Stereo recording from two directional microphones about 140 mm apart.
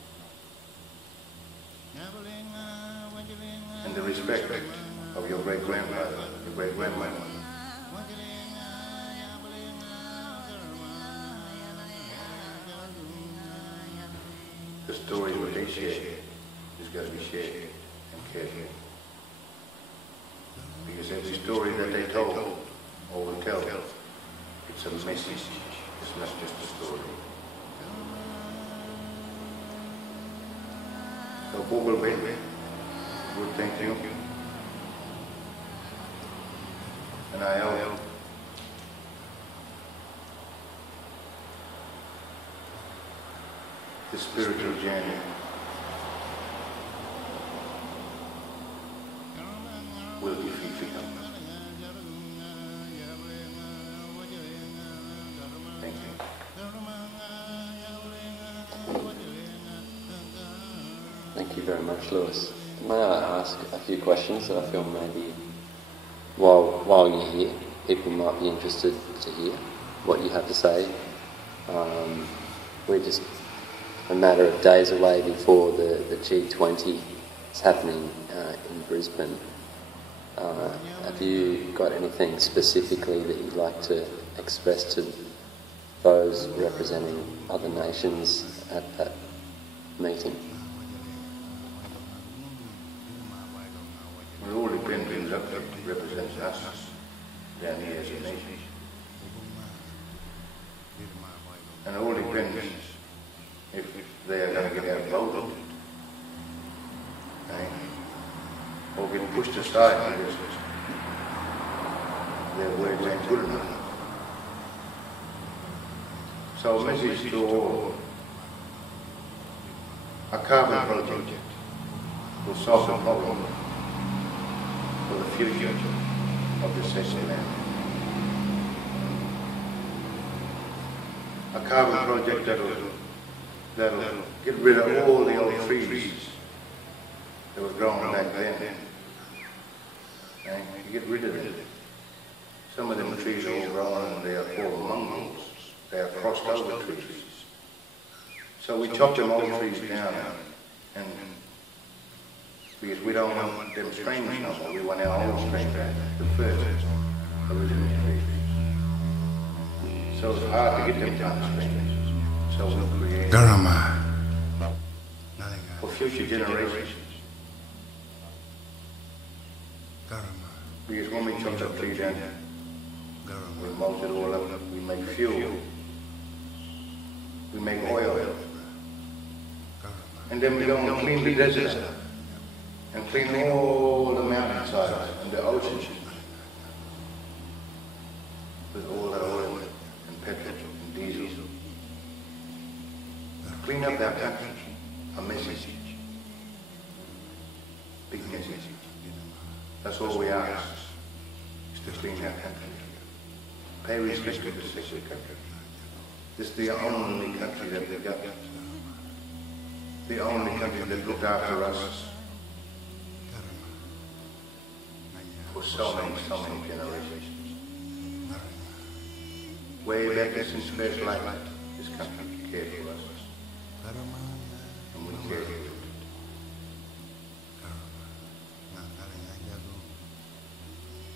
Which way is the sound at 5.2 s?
20° right (ahead or behind).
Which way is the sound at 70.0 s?
25° right (ahead or behind).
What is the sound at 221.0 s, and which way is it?
A man's voice, centre (ahead or behind).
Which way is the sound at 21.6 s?
20° right (ahead or behind).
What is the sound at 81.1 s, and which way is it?
A man's voice, 30° right (ahead or behind).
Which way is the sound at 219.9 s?
20° right (ahead or behind).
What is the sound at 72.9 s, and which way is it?
A man's voice, centre (ahead or behind).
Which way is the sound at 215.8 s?
Centre (ahead or behind).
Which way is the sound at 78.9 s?
25° right (ahead or behind).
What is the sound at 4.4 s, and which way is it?
Speech, centre (ahead or behind).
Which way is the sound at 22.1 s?
Centre (ahead or behind).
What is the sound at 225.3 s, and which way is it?
A man's voice, 25° right (ahead or behind).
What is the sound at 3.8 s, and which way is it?
Speech, 25° right (ahead or behind).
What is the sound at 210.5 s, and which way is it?
A man's voice, centre (ahead or behind).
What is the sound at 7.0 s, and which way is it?
Music, centre (ahead or behind).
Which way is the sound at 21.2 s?
Centre (ahead or behind).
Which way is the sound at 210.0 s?
20° right (ahead or behind).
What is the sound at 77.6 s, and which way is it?
A man's voice, 30° right (ahead or behind).